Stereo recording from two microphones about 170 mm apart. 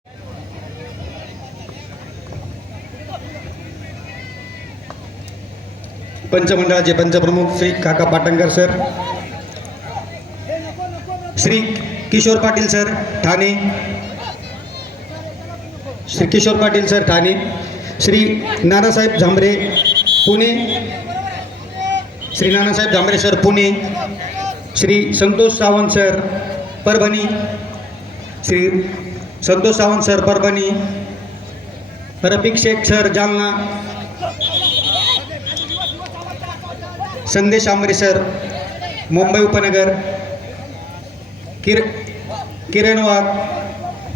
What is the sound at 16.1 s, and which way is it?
A man's voice, centre (ahead or behind).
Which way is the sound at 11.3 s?
15° right (ahead or behind).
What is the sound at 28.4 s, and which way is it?
A man's voice, 15° right (ahead or behind).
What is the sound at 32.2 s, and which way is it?
A man's voice, 10° right (ahead or behind).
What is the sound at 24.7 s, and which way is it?
A man's voice, 5° right (ahead or behind).